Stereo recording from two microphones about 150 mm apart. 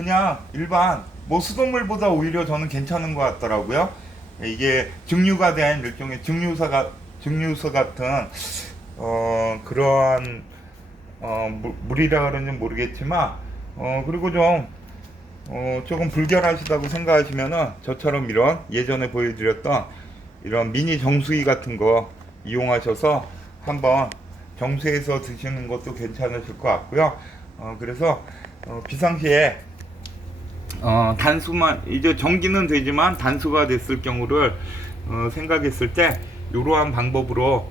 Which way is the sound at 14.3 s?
Centre (ahead or behind).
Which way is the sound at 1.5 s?
10° left (ahead or behind).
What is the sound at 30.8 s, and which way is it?
Speech, 15° right (ahead or behind).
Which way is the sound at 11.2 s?
15° right (ahead or behind).